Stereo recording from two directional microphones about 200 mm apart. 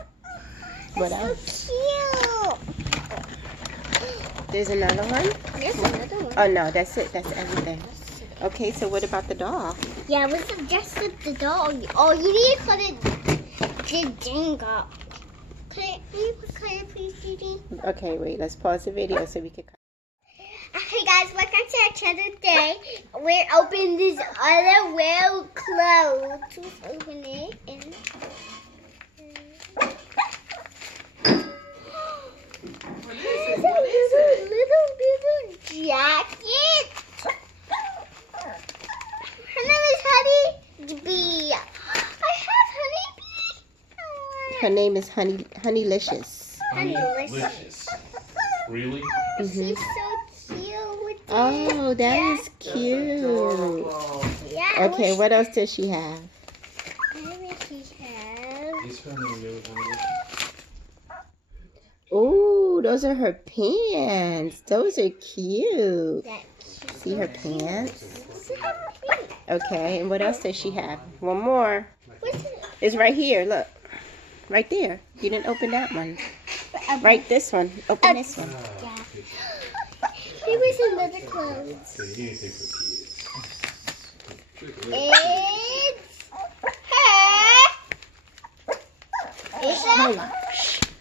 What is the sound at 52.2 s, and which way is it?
Speech, 10° right (ahead or behind).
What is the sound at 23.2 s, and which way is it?
A child's voice, 10° right (ahead or behind).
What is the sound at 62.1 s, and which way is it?
Speech, 20° right (ahead or behind).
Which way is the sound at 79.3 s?
35° right (ahead or behind).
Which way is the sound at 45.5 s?
20° right (ahead or behind).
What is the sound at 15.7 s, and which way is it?
Child singing, 35° right (ahead or behind).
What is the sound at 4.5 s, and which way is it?
Speech, 15° right (ahead or behind).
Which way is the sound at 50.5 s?
10° right (ahead or behind).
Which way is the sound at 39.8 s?
15° right (ahead or behind).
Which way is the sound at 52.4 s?
20° right (ahead or behind).